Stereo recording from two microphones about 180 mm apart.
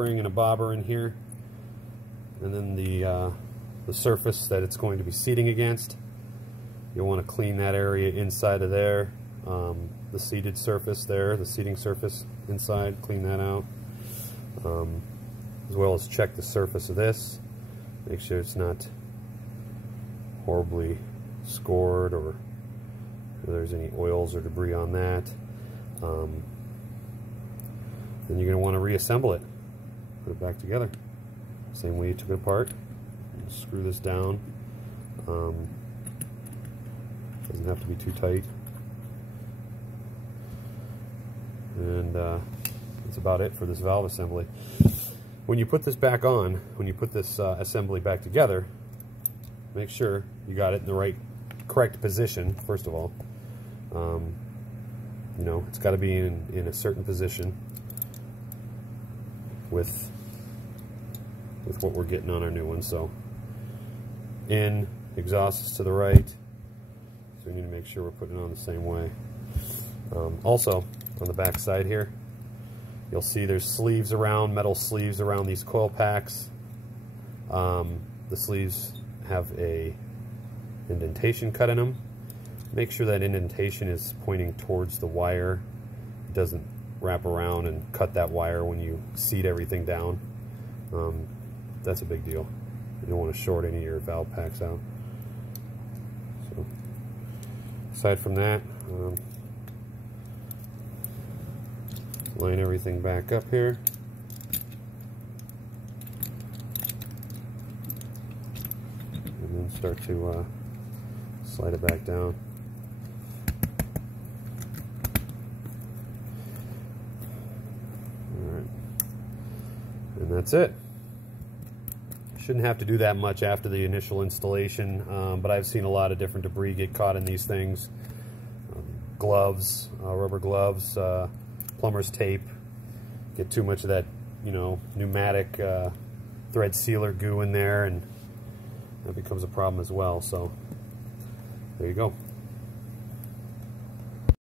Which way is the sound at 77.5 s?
20° right (ahead or behind).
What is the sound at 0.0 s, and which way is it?
Speech, 35° right (ahead or behind).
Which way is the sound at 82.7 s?
20° right (ahead or behind).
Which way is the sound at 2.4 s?
30° right (ahead or behind).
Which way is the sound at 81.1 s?
20° right (ahead or behind).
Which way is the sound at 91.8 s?
20° right (ahead or behind).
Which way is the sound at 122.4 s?
15° right (ahead or behind).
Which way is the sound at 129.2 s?
20° right (ahead or behind).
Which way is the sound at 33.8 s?
40° right (ahead or behind).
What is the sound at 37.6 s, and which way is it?
Speech, 40° right (ahead or behind).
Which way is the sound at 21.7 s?
25° right (ahead or behind).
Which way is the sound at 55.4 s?
20° right (ahead or behind).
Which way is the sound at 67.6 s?
25° right (ahead or behind).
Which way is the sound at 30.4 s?
40° right (ahead or behind).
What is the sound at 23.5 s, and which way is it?
Speech, 25° right (ahead or behind).